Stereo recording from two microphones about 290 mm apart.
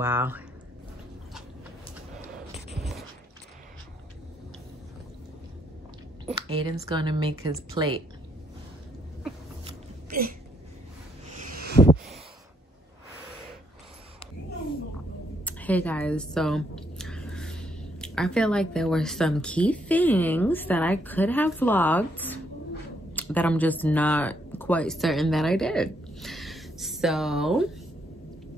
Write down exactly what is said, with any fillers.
Wow. Aiden's gonna make his plate. Hey guys, so I feel like there were some key things that I could have vlogged that I'm just not quite certain that I did. So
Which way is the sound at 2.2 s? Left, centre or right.
Centre.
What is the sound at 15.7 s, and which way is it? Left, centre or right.
Speech, centre.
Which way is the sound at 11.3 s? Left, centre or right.
Right.